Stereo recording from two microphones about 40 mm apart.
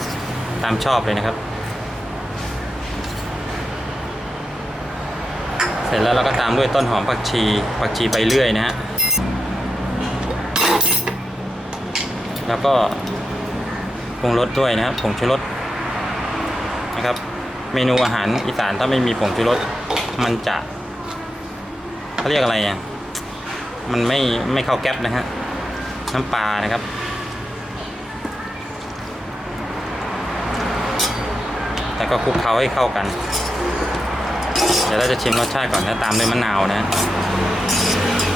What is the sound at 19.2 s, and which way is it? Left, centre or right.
Speech, centre.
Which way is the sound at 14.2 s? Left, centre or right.
Centre.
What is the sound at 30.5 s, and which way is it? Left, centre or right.
Vehicle, centre.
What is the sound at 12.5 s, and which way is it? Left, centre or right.
Speech, centre.